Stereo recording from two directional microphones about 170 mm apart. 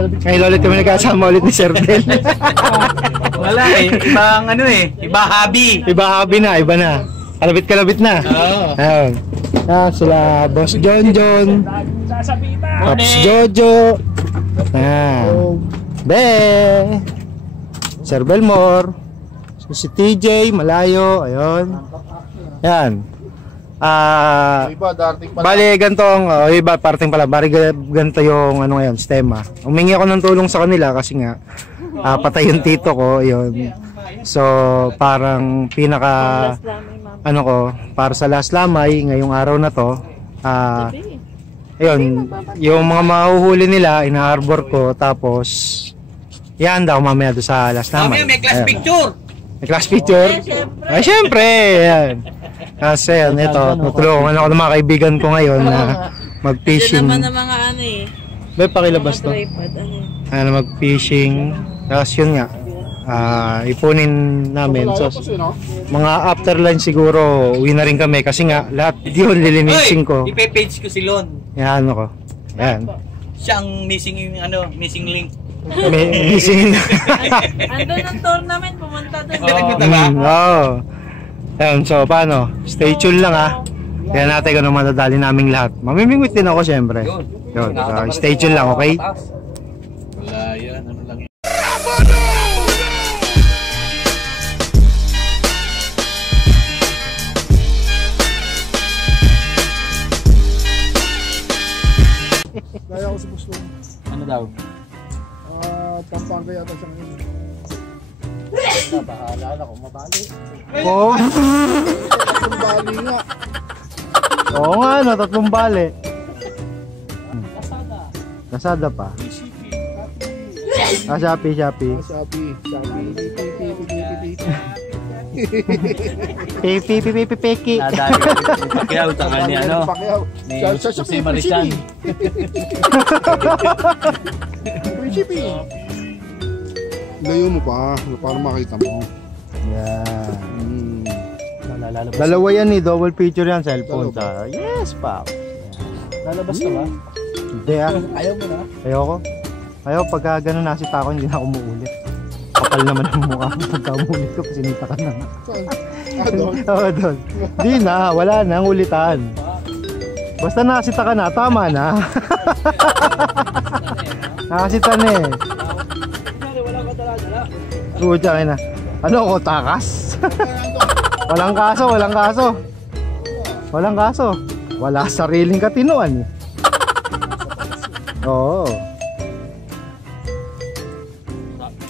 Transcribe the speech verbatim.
Ngayon ulit kami nagkasama ulit ni Sir Del. Wala eh, ibang ano eh, iba hobby. Iba hobby na, iba na. Kalabit-kalabit na. Oo. Ayun. Ah, sila Boss John John, Pops Jojo, ah, Be, Sir Belmore, si T J, Malayo, ayun. Yan. Ah, bali ganito ang oh, iba parting pala, bali ganito yung ano ngayon, sistema. Humingi ako ng tulong sa kanila kasi nga uh, patay yung tito ko, yun. So, parang pinaka ano ko, para sa last lamay ngayong araw na to, ah uh, ayun, yung mga mahuhuli nila ina-arbor ko, tapos yan daw mamaya doon sa last lamay. May class picture. May class picture? Ay, syempre. Yan. Kasi yan, ito, tutulungan ako ng mga kaibigan ko ngayon na mag-fishing. Ito naman ng mga ano eh. Bay, pakilabas to. Ano, mag-fishing. Tapos yun nga, uh, ipunin namin. So, mga after lunch siguro, uwi na rin kami. Kasi nga, lahat yun lilinisin ko. Ipe-page ko si Lon. Yan, ano ko. Yan. Siyang missing yung ano, missing link. May missing. Andun ang tournament, pumunta doon. Oo. Oh. Ayun, so paano? Stay tuned lang ha. Kaya natin kung naman nadali naming lahat. Mamimingwit din ako syempre. Yun. So, stay tuned lang, okay? Wala yan. Ano lang yan? Kaya ako sa gusto. Ano daw? Ah, tampang kaya ata siyang ini. Bahala na kung mabali. Oo. Tatlong bali nga. Oo nga, no, tatlong bali. Lazada. Lazada pa. Ah, Shopee, Shopee. Shopee, Shopee. Pipi, pipi, pipi, peki. Nadali yung Pacquiao, taka ni ano, ni Jose Marichan. Pipi. Layo mo pa, para makita mo. Yan. Hmm. Dalawa yan eh, double picture yan, cellphone. Sa... Yes, pap. Lalabas ka ba? Hindi ah. Ayaw mo na? Ayoko. Ayaw, pagka gano'n nasita ako, hindi na ako muulit. Kapal naman ang mukha ko pagka umulit ko, sinita ka na. Ah, doon? Oo, doon. Di na, wala na ang ulitan. Basta nasita ka na, tama na. Nakasita na eh. Suja kayo na. Ano ko, takas? Walang kaso, walang kaso. Walang kaso. Wala sariling katinuan eh. Oo.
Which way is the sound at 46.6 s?
5° left (ahead or behind).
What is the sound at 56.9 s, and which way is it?
Music, 80° left.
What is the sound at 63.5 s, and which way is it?
Speech, 15° left (ahead or behind).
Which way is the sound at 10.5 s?
50° left (ahead or behind).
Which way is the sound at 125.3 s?
65° right (ahead or behind).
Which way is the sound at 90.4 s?
60° left (ahead or behind).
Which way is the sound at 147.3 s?
Centre (ahead or behind).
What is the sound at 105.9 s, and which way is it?
Music, 60° right (ahead or behind).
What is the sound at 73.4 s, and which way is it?
Speech, 65° left (ahead or behind).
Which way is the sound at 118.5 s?
5° right (ahead or behind).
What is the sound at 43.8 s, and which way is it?
Speech, 5° right (ahead or behind).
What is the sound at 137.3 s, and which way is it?
Speech, 60° left (ahead or behind).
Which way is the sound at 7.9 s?
25° left (ahead or behind).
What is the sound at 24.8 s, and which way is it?
A man's voice, centre (ahead or behind).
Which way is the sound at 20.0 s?
30° left (ahead or behind).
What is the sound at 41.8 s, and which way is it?
A man's voice, 10° left (ahead or behind).